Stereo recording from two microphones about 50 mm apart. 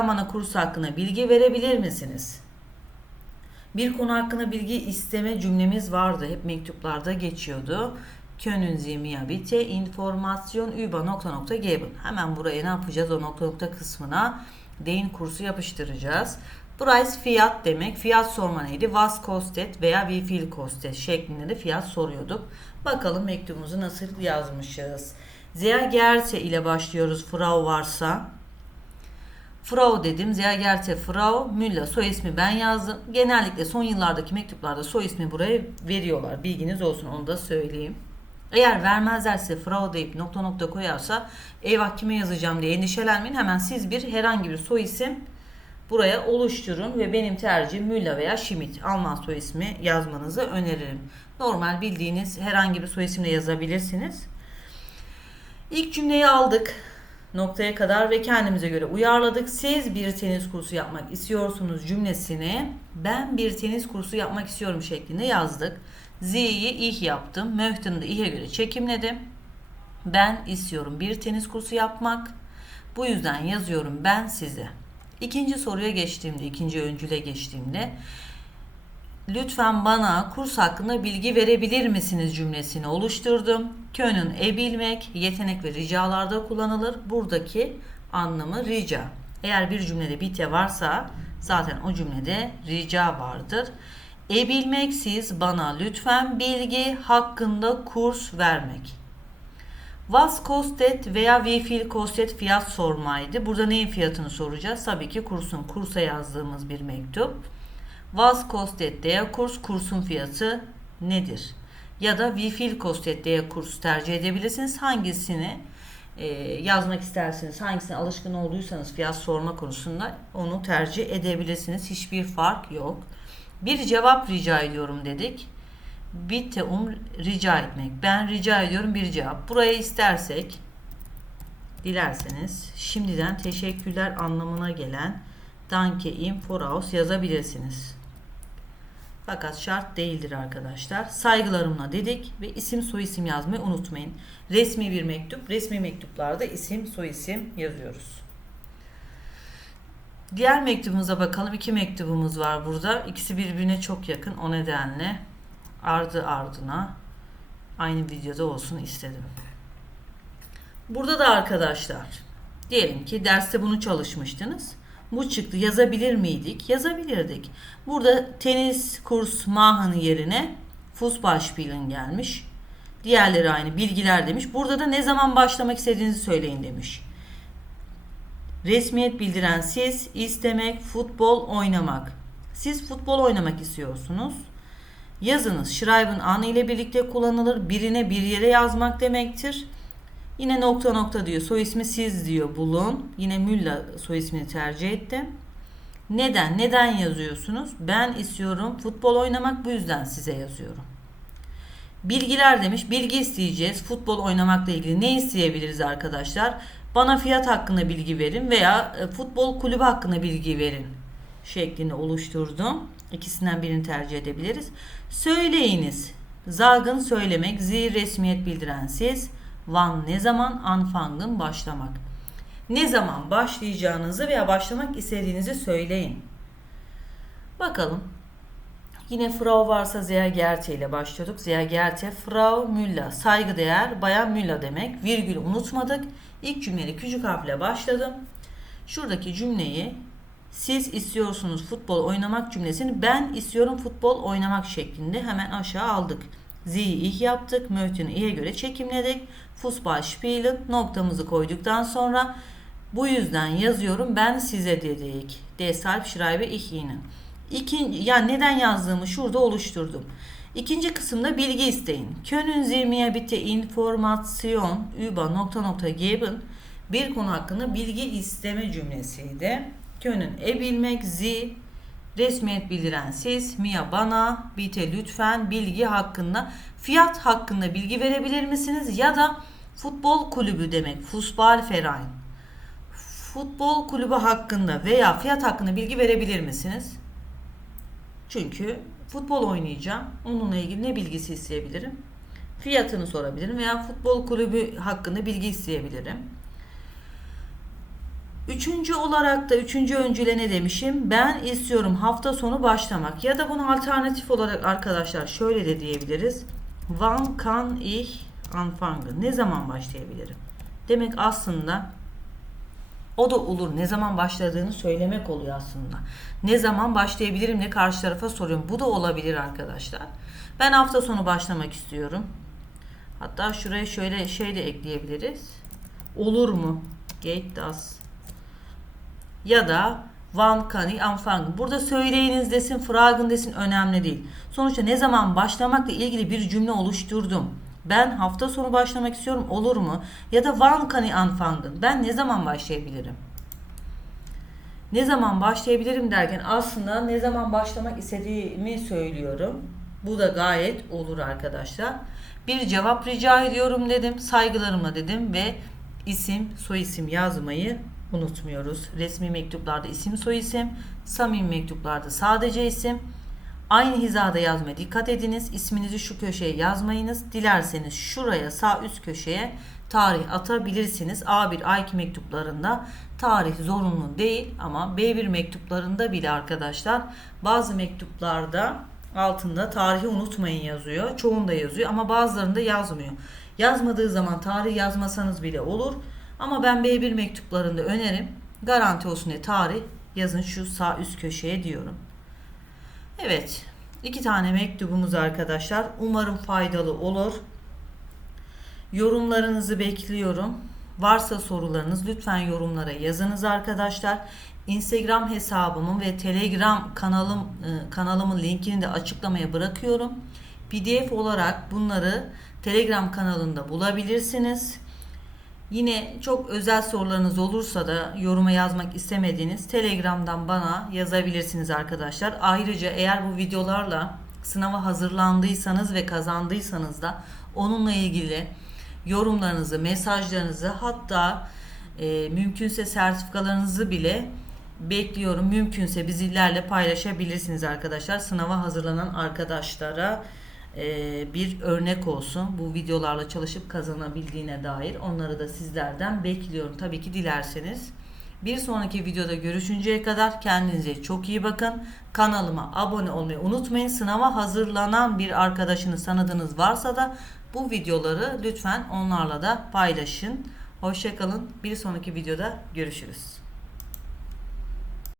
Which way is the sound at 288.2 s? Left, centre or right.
Centre.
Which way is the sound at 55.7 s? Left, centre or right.
Centre.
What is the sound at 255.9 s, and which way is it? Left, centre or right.
A woman's voice, centre.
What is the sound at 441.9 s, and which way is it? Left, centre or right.
A woman's voice, centre.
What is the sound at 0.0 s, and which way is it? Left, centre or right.
Speech, centre.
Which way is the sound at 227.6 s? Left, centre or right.
Centre.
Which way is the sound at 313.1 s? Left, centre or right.
Centre.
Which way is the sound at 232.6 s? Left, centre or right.
Centre.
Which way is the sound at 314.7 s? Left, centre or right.
Left.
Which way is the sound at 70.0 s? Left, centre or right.
Centre.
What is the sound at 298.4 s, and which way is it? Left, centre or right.
A woman's voice, centre.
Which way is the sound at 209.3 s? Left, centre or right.
Centre.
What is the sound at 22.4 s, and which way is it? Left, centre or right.
Speech, centre.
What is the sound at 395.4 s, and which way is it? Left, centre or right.
A woman's voice, centre.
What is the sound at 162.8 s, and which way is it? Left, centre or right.
A woman's voice, centre.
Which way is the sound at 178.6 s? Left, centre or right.
Centre.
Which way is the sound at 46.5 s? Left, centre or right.
Centre.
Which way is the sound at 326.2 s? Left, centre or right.
Centre.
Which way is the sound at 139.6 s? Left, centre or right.
Centre.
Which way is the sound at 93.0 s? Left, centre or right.
Centre.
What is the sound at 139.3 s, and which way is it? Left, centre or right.
A woman's voice, centre.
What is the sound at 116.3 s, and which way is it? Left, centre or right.
A woman's voice, centre.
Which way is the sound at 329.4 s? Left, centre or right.
Centre.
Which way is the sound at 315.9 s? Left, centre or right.
Centre.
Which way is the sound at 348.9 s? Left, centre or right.
Centre.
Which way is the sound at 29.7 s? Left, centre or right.
Centre.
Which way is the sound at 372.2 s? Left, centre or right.
Centre.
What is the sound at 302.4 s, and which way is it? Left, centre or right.
A woman's voice, centre.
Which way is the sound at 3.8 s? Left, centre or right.
Centre.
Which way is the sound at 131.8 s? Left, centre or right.
Centre.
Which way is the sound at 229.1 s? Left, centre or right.
Centre.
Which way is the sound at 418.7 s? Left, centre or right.
Centre.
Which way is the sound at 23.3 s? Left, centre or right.
Centre.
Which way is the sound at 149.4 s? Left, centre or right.
Centre.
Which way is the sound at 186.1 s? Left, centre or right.
Centre.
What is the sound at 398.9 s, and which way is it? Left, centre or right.
A woman's voice, centre.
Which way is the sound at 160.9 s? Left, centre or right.
Centre.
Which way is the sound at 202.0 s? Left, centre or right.
Centre.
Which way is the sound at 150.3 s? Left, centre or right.
Centre.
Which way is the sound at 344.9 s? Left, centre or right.
Centre.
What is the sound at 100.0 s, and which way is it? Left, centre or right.
A woman's voice, centre.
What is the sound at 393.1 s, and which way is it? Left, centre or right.
A woman's voice, centre.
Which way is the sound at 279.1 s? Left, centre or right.
Centre.